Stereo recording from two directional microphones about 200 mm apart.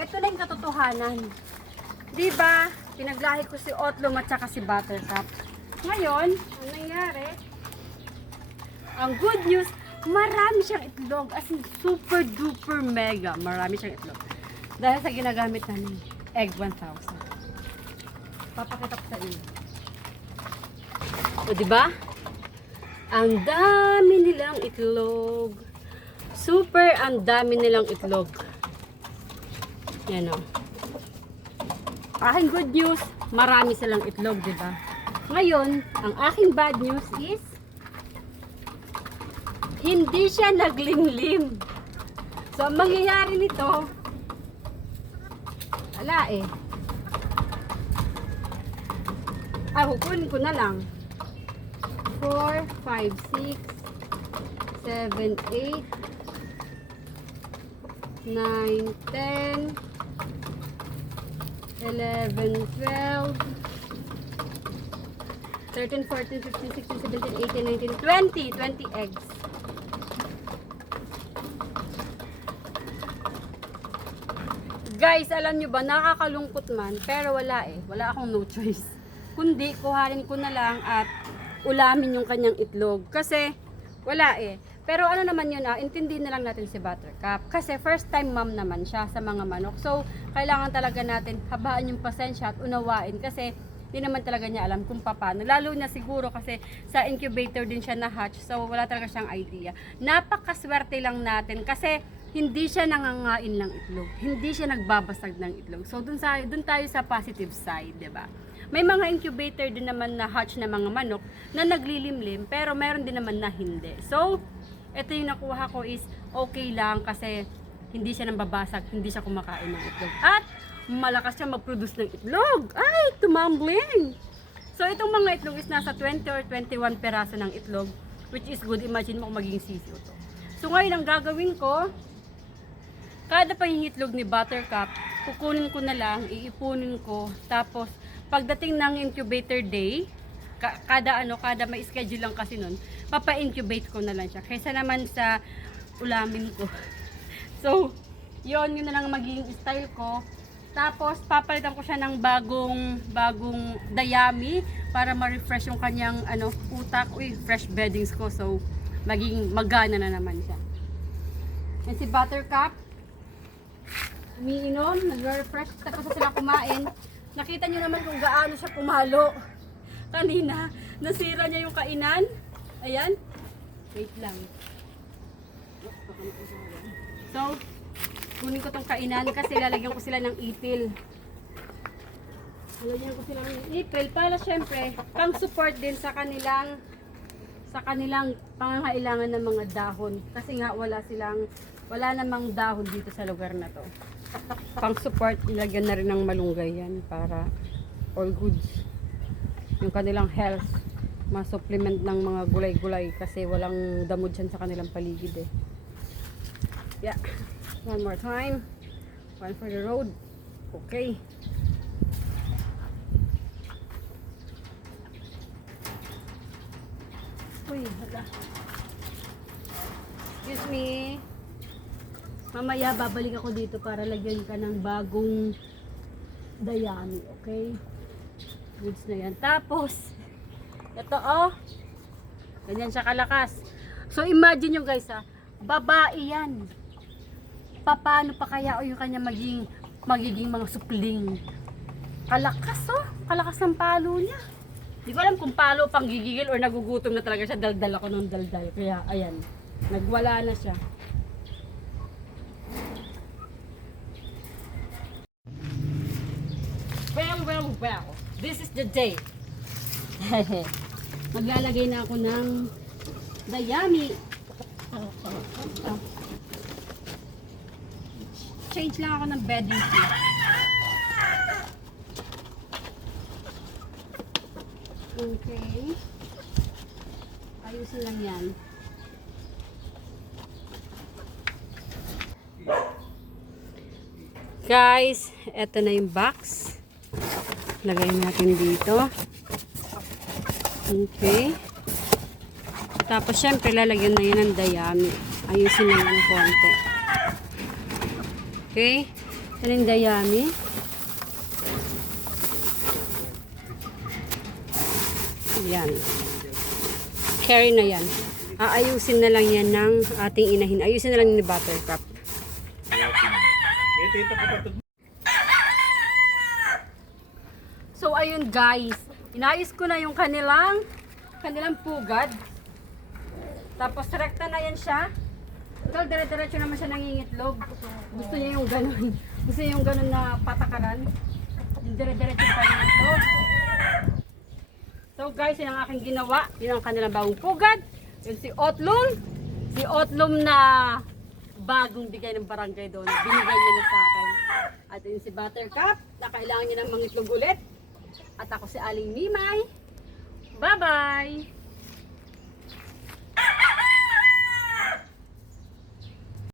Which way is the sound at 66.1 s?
15° right (ahead or behind).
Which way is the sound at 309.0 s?
10° right (ahead or behind).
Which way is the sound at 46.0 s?
Centre (ahead or behind).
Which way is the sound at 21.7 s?
Centre (ahead or behind).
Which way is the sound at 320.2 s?
15° right (ahead or behind).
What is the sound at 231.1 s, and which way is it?
Speech, 15° right (ahead or behind).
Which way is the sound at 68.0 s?
Centre (ahead or behind).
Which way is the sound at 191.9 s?
Centre (ahead or behind).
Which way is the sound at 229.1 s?
10° left (ahead or behind).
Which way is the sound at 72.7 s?
15° right (ahead or behind).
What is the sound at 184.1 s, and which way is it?
A woman's voice, 35° left (ahead or behind).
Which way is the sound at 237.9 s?
10° right (ahead or behind).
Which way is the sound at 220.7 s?
Centre (ahead or behind).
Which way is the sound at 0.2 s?
10° right (ahead or behind).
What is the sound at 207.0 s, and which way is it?
Speech, 5° left (ahead or behind).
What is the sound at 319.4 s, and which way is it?
A woman's voice, centre (ahead or behind).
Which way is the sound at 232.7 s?
10° right (ahead or behind).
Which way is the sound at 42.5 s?
Centre (ahead or behind).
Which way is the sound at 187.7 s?
10° right (ahead or behind).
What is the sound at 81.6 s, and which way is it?
A woman's voice, 15° right (ahead or behind).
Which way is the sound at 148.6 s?
20° right (ahead or behind).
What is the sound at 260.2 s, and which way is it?
A woman's voice, 10° right (ahead or behind).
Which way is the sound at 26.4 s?
5° left (ahead or behind).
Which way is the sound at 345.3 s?
25° left (ahead or behind).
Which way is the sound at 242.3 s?
10° right (ahead or behind).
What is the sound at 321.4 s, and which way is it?
A woman's voice, centre (ahead or behind).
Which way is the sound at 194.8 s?
5° left (ahead or behind).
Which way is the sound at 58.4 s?
15° right (ahead or behind).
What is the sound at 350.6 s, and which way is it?
Speech, 5° right (ahead or behind).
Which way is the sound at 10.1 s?
5° right (ahead or behind).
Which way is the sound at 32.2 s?
15° left (ahead or behind).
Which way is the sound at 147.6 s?
5° right (ahead or behind).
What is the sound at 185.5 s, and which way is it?
Speech, 10° left (ahead or behind).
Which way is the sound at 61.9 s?
10° right (ahead or behind).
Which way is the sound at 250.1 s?
30° left (ahead or behind).